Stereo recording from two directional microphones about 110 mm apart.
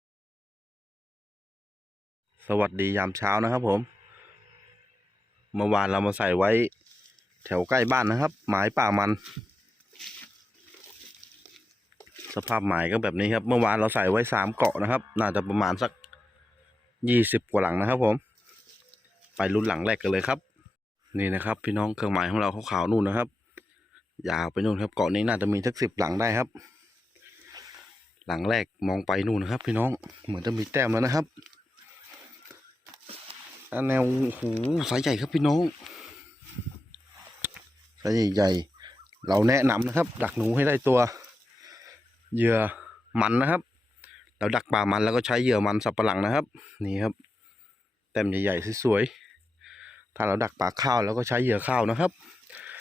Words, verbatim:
สวัสดียามเช้านะครับผมเมื่อวานเรามาใส่ไว้แถวใกล้บ้านนะครับหมายป่ามันสภาพหมายก็แบบนี้ครับเมื่อวานเราใส่ไว้สามเกาะนะครับน่าจะประมาณสักยี่สิบกว่าหลังนะครับผมไปรุ่นหลังแรกกันเลยครับนี่นะครับพี่น้องเครื่องหมายของเราขาวๆนู่นนะครับยาวไปนู่นครับเกาะนี้น่าจะมีสักสิบหลังได้ครับหลังแรกมองไปนู่นนะครับพี่น้องเหมือนจะมีแต้มแล้วนะครับแนวหูสายใหญ่ครับพี่น้องสายใหญ่ๆเราแนะนำนะครับดักหนูให้ได้ตัวเหยื่อมันนะครับเราดักป่ามันแล้วก็ใช้เหยื่อมันสับปะหลังนะครับนี่ครับแต้มใหญ่ๆสวยๆถ้าเราดักป่าข้าวแล้วก็ใช้เหยื่อข้าวนะครับ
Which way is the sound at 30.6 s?
25° right (ahead or behind).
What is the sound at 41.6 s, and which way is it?
Wheeze, 30° right (ahead or behind).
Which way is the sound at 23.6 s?
20° right (ahead or behind).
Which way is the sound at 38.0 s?
35° right (ahead or behind).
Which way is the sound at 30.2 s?
45° right (ahead or behind).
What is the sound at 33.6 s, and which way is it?
Speech, 20° right (ahead or behind).